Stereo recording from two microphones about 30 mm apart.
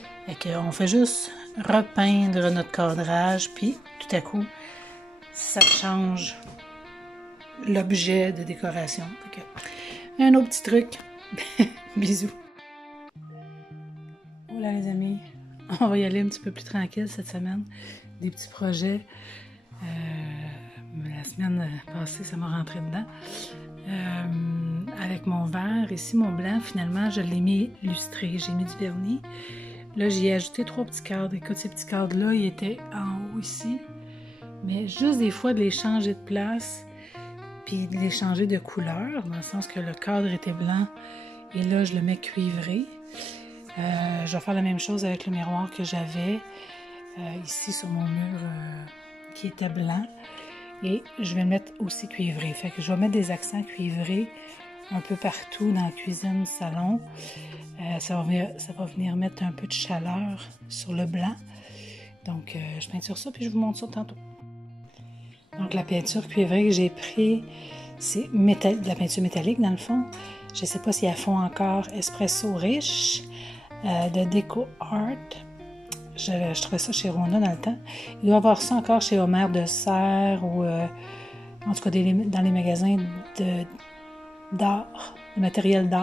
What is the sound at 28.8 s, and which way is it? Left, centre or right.
Speech, centre.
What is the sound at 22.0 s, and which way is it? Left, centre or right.
Speech, left.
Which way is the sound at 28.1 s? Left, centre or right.
Left.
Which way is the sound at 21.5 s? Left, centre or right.
Left.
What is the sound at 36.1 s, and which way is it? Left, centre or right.
Music, centre.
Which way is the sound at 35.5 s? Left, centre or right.
Left.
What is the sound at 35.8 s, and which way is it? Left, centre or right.
Speech, left.